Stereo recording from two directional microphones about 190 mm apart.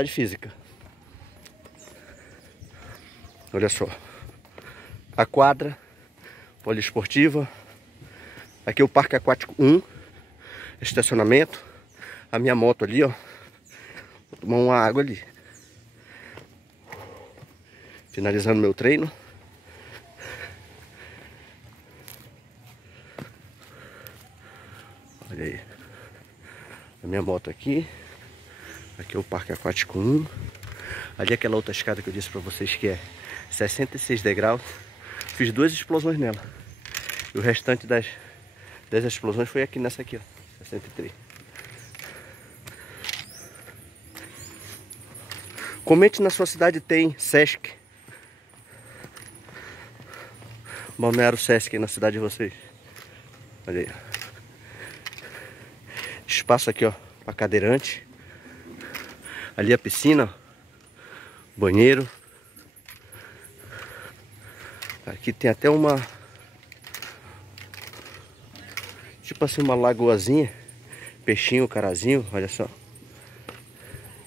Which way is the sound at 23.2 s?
Centre (ahead or behind).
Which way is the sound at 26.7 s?
5° left (ahead or behind).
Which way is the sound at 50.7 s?
5° left (ahead or behind).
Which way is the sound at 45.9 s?
15° left (ahead or behind).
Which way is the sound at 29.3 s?
5° right (ahead or behind).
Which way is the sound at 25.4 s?
10° left (ahead or behind).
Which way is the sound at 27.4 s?
20° left (ahead or behind).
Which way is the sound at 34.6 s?
10° left (ahead or behind).